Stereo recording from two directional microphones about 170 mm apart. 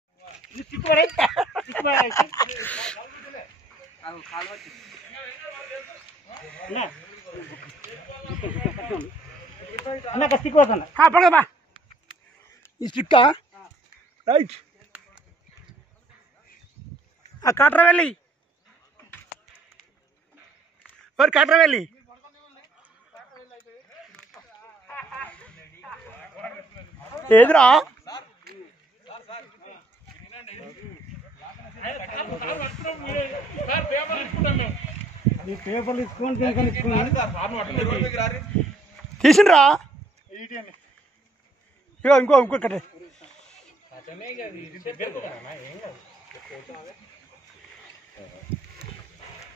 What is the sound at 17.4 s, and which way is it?
A man's voice, 15° left (ahead or behind).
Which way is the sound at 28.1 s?
20° left (ahead or behind).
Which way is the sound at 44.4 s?
50° left (ahead or behind).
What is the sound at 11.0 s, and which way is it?
Speech, 5° left (ahead or behind).